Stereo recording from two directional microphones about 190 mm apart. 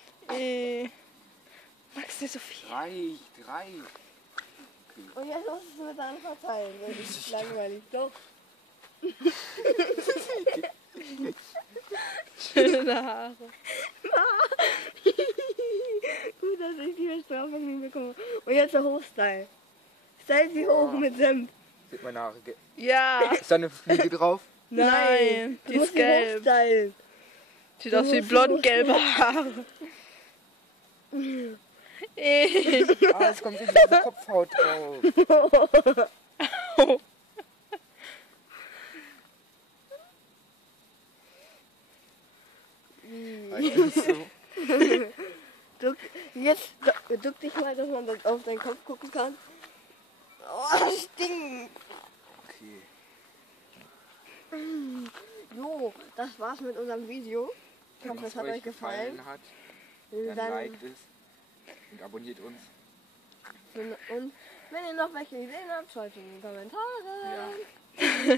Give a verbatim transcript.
Äh, Max, nicht so viel. Drei, drei. Okay. Und jetzt musst du es mir dann verteilen, das ist langweilig, doch. Schöne Haare. Gut, dass ich die Bestrafung nicht bekomme. Und jetzt der Hochstyle. Style sie hoch mit Senf. Sieht meine Haare. Ja. Ist da eine Fliege drauf? Nein, die ist gelb. Sieht aus wie blond-gelbe Haare. Ah, jetzt kommt diese Kopfhaut drauf. Oh. So. Duck, jetzt duck dich mal, dass man das auf deinen Kopf gucken kann. Oh, stinkt. Okay. Jo, das war's mit unserem Video. Ich hoffe, es hat euch gefallen. gefallen hat, dann, dann liked es und abonniert uns. Und wenn ihr noch welche Ideen habt, schreibt in die Kommentare. Ja.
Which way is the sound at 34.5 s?
30° left (ahead or behind).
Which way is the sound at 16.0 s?
45° left (ahead or behind).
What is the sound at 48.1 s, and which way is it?
Speech, 20° left (ahead or behind).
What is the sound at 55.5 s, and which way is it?
A woman's voice, 10° left (ahead or behind).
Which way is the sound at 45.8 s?
20° left (ahead or behind).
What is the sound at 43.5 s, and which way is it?
Speech, 20° left (ahead or behind).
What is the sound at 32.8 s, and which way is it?
Speech, 40° left (ahead or behind).